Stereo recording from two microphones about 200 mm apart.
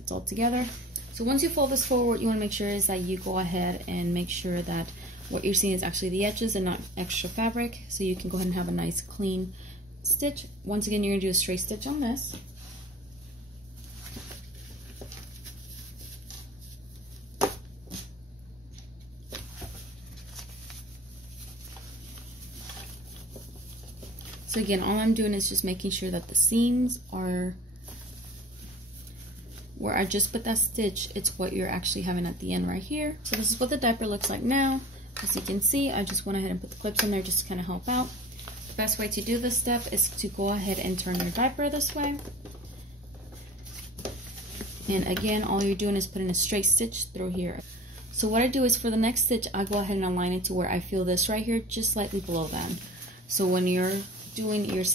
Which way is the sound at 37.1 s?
35° right (ahead or behind).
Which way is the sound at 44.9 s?
40° right (ahead or behind).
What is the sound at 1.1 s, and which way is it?
Speech, 50° right (ahead or behind).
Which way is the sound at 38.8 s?
50° right (ahead or behind).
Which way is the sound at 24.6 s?
45° right (ahead or behind).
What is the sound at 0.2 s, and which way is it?
Speech, 40° right (ahead or behind).